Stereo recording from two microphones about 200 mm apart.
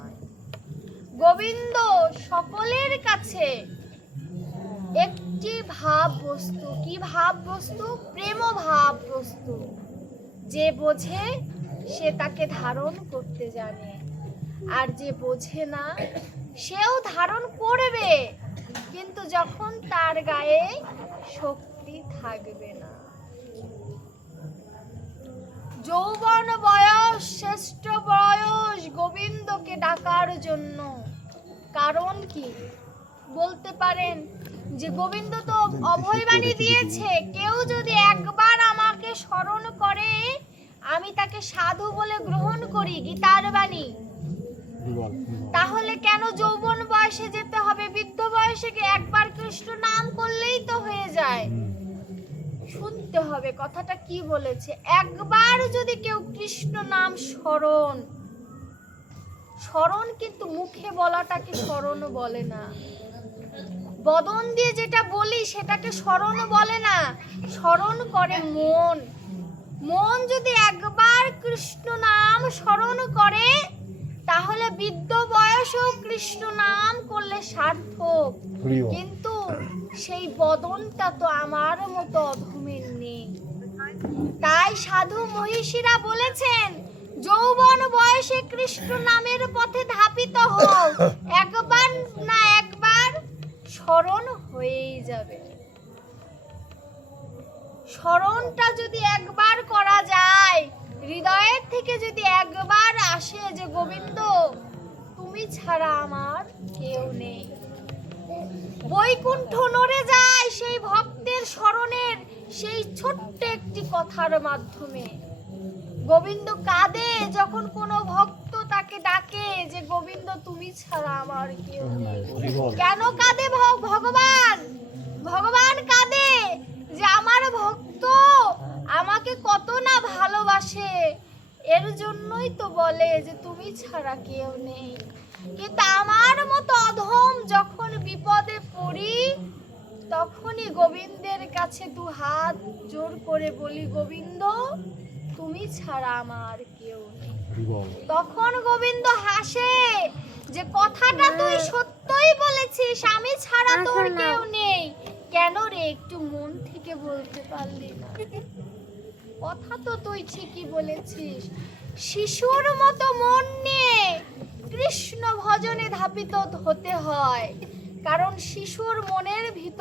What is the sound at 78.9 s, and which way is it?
A child's voice, centre (ahead or behind).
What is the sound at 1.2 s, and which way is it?
A child's voice, 5° right (ahead or behind).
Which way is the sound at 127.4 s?
Centre (ahead or behind).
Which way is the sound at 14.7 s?
Centre (ahead or behind).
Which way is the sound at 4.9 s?
Centre (ahead or behind).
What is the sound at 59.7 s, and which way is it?
Speech, centre (ahead or behind).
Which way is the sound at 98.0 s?
Centre (ahead or behind).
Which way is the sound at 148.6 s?
Centre (ahead or behind).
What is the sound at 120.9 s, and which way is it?
Speech, centre (ahead or behind).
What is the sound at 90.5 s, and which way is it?
A child's voice, 20° right (ahead or behind).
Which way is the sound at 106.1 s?
Centre (ahead or behind).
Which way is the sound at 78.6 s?
20° right (ahead or behind).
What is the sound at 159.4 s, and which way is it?
A woman's voice, centre (ahead or behind).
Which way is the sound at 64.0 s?
Centre (ahead or behind).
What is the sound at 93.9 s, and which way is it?
A child's voice, centre (ahead or behind).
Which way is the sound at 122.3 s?
10° left (ahead or behind).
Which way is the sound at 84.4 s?
Centre (ahead or behind).